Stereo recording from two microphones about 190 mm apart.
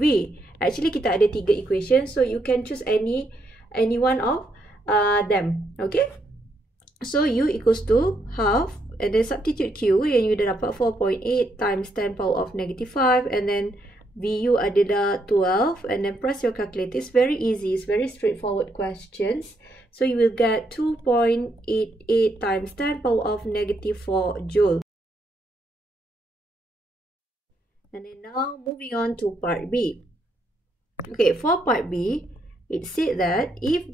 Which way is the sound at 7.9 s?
50° left (ahead or behind).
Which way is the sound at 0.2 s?
5° left (ahead or behind).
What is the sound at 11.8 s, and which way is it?
A woman's voice, 5° left (ahead or behind).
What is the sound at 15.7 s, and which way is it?
A woman's voice, 5° left (ahead or behind).